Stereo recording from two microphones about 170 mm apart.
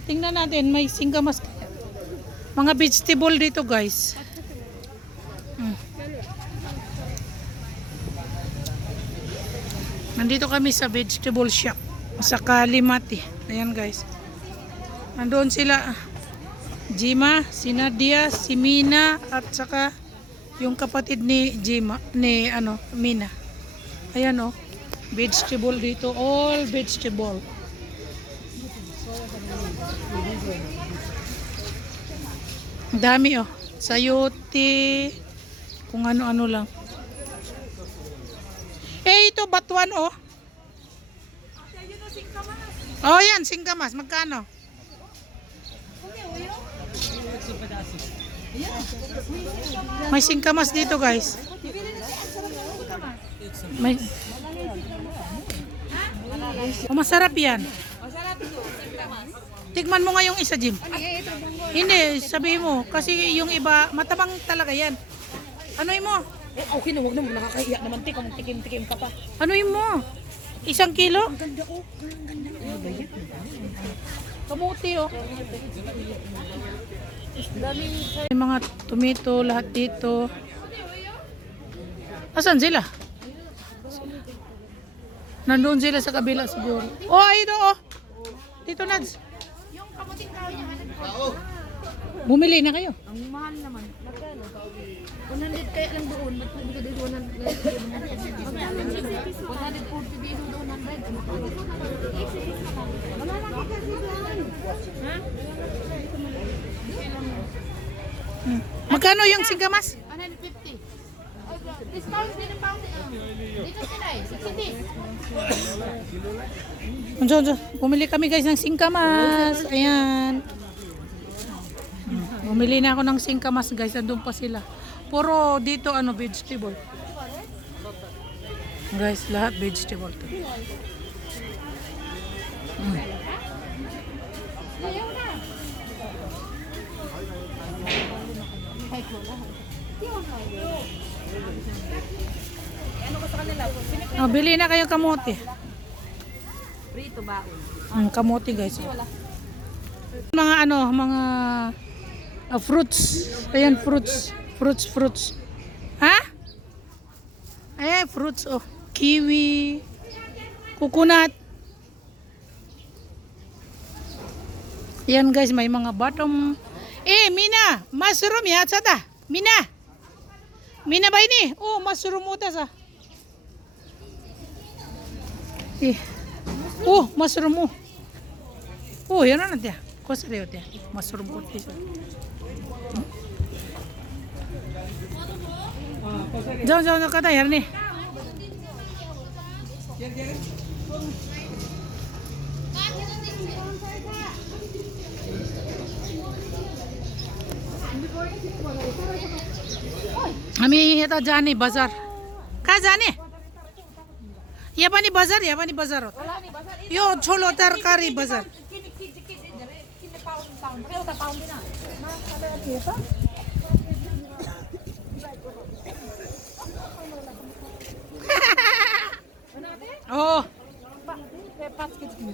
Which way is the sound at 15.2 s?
5° left (ahead or behind).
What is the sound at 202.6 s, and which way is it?
Speech, 5° right (ahead or behind).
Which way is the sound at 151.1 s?
25° left (ahead or behind).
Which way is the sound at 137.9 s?
65° left (ahead or behind).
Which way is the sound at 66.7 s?
75° left (ahead or behind).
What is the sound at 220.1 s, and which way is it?
Speech, centre (ahead or behind).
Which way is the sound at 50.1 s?
10° left (ahead or behind).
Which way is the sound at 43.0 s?
5° left (ahead or behind).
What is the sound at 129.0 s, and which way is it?
Speech, 5° left (ahead or behind).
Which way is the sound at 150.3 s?
Centre (ahead or behind).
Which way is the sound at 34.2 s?
25° left (ahead or behind).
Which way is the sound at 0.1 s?
30° left (ahead or behind).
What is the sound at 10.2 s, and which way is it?
Speech, 5° left (ahead or behind).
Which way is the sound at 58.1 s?
35° left (ahead or behind).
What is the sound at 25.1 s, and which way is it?
Speech, 30° left (ahead or behind).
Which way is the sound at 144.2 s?
5° left (ahead or behind).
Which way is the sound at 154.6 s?
5° left (ahead or behind).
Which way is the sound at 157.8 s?
15° left (ahead or behind).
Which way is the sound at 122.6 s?
30° left (ahead or behind).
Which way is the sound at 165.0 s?
15° left (ahead or behind).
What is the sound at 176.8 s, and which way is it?
Speech, 30° left (ahead or behind).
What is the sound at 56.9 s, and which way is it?
A man's voice, 5° right (ahead or behind).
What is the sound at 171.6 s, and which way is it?
Speech, 30° left (ahead or behind).